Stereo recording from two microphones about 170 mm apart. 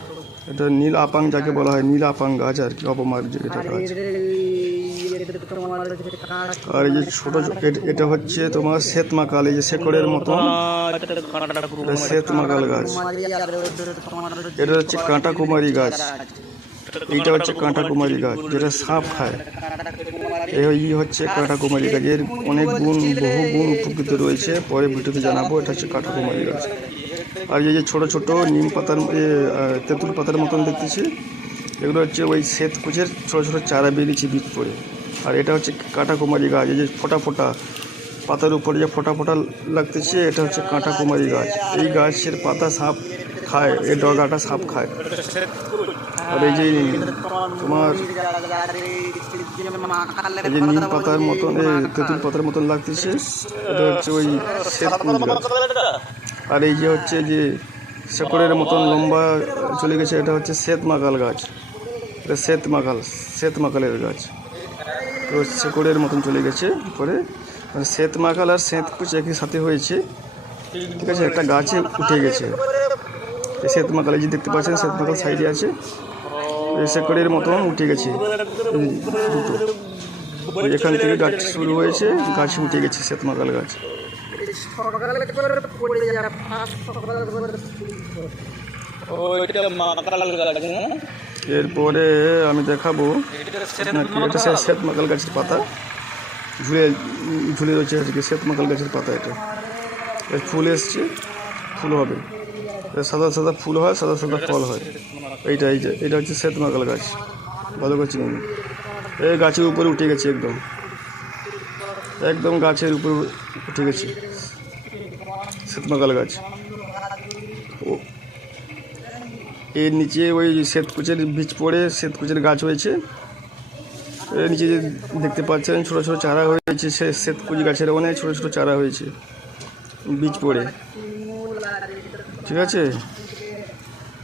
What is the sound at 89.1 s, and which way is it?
Speech, 25° left (ahead or behind).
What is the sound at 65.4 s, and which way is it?
A man's voice, 10° right (ahead or behind).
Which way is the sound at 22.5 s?
15° right (ahead or behind).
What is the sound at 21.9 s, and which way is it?
A man's voice, 15° right (ahead or behind).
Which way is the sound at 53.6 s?
10° left (ahead or behind).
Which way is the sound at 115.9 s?
15° right (ahead or behind).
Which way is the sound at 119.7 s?
15° right (ahead or behind).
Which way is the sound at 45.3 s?
15° right (ahead or behind).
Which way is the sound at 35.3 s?
15° right (ahead or behind).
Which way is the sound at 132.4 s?
15° right (ahead or behind).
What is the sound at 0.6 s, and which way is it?
A man's voice, 15° right (ahead or behind).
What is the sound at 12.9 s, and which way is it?
A man's voice, 20° left (ahead or behind).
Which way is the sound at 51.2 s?
10° left (ahead or behind).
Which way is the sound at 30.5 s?
10° right (ahead or behind).